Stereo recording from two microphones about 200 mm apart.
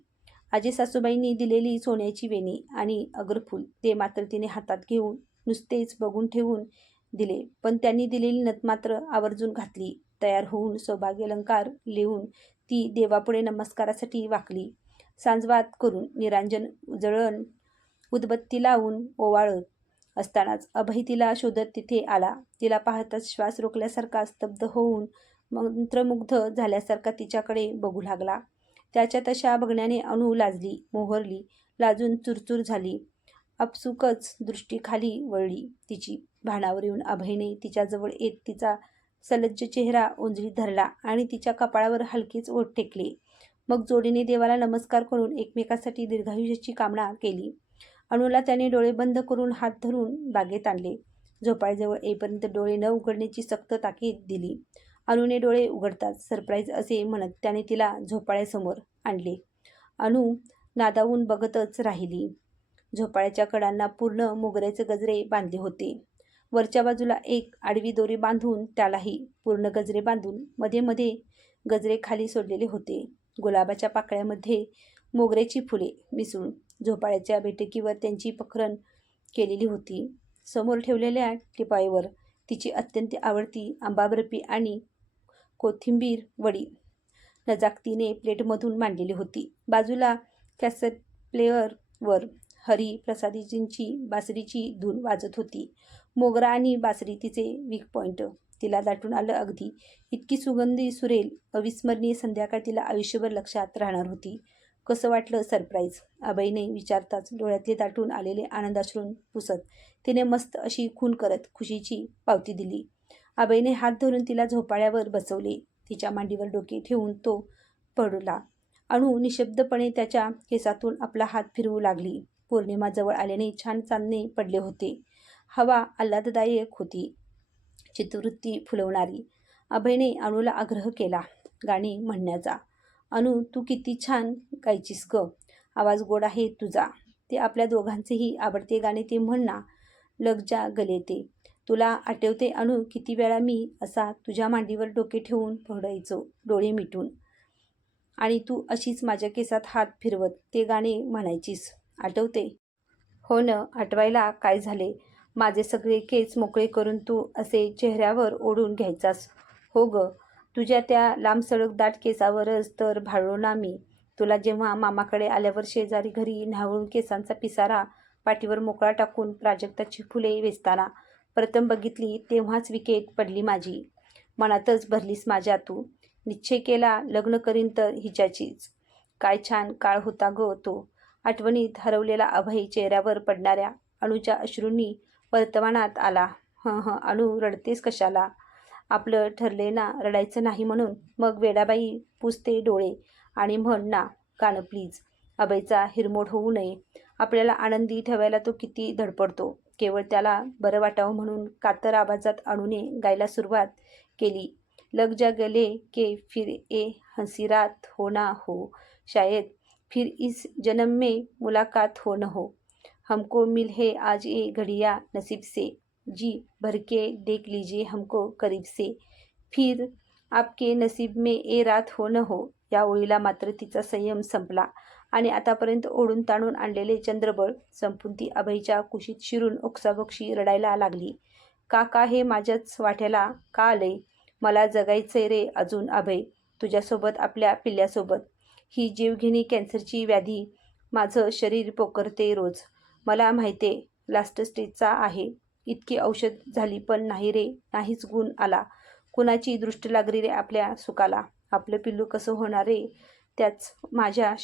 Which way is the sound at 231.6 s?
Centre (ahead or behind).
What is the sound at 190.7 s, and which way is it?
Speech, 55° right (ahead or behind).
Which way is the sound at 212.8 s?
Centre (ahead or behind).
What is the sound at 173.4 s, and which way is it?
A woman's voice, centre (ahead or behind).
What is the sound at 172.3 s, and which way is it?
A woman's voice, 50° right (ahead or behind).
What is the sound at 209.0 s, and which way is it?
Speech, centre (ahead or behind).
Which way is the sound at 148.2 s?
Centre (ahead or behind).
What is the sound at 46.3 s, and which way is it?
A woman's voice, centre (ahead or behind).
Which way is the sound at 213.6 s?
Centre (ahead or behind).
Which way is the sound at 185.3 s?
Centre (ahead or behind).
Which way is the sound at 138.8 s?
Centre (ahead or behind).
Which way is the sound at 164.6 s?
5° left (ahead or behind).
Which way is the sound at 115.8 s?
Centre (ahead or behind).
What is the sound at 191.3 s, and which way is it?
A woman's voice, centre (ahead or behind).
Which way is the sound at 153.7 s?
5° left (ahead or behind).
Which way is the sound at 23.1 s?
Centre (ahead or behind).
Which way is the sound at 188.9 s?
Centre (ahead or behind).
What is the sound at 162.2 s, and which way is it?
Speech, 10° left (ahead or behind).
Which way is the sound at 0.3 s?
Centre (ahead or behind).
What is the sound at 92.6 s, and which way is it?
Speech, centre (ahead or behind).